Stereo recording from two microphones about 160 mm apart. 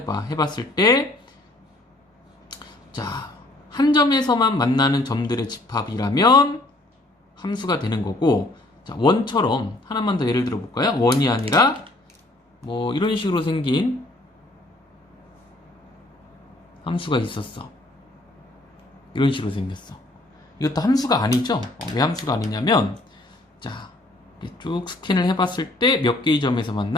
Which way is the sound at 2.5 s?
25° left (ahead or behind).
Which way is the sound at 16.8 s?
30° left (ahead or behind).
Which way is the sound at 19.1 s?
30° left (ahead or behind).